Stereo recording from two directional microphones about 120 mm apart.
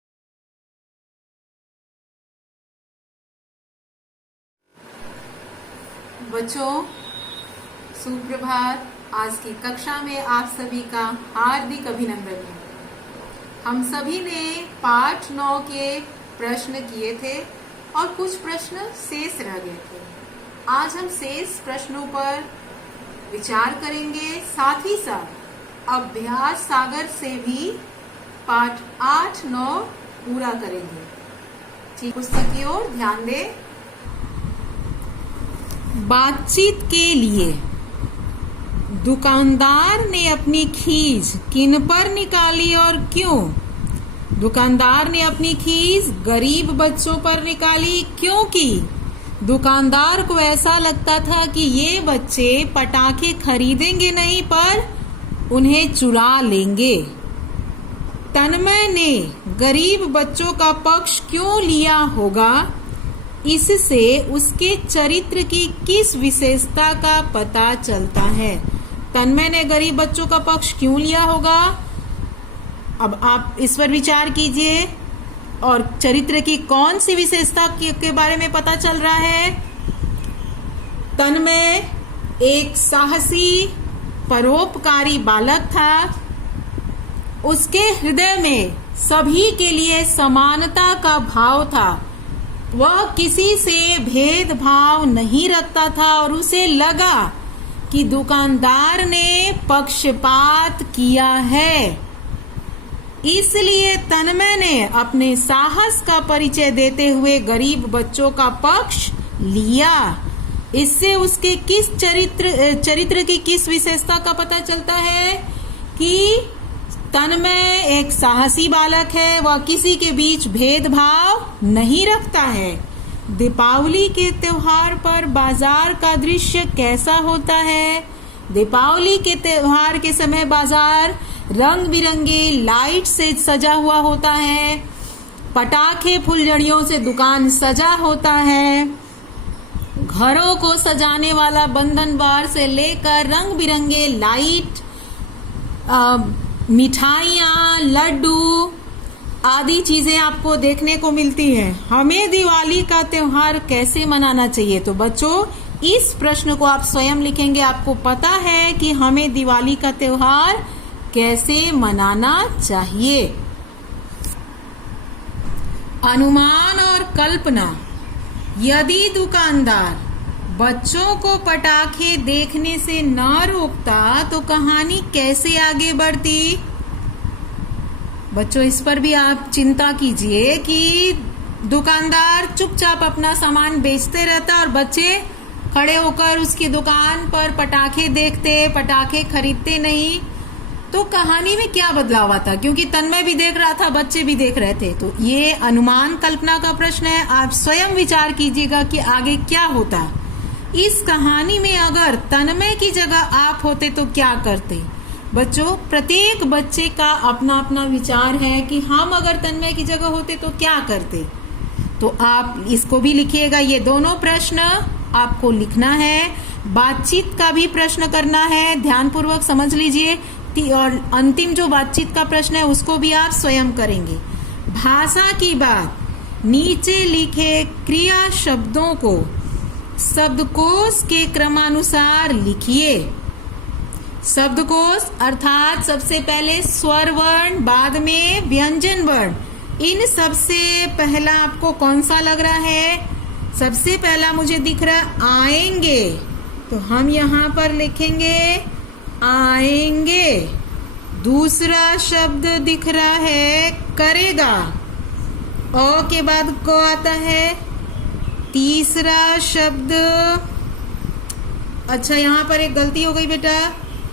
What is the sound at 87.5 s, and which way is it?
A woman's voice, 60° left (ahead or behind).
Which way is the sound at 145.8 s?
40° left (ahead or behind).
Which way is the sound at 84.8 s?
50° left (ahead or behind).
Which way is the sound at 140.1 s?
55° left (ahead or behind).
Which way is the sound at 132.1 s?
45° left (ahead or behind).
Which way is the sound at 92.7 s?
80° left.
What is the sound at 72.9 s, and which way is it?
A woman's voice, 60° left (ahead or behind).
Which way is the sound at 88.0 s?
55° left (ahead or behind).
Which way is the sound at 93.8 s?
45° left (ahead or behind).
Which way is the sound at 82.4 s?
55° left (ahead or behind).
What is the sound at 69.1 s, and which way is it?
A woman's voice, 60° left (ahead or behind).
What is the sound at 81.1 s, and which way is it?
Speech, 45° left (ahead or behind).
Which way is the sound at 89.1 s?
50° left (ahead or behind).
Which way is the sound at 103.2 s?
85° left.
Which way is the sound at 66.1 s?
70° left (ahead or behind).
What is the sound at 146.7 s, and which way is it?
A woman's voice, 55° left (ahead or behind).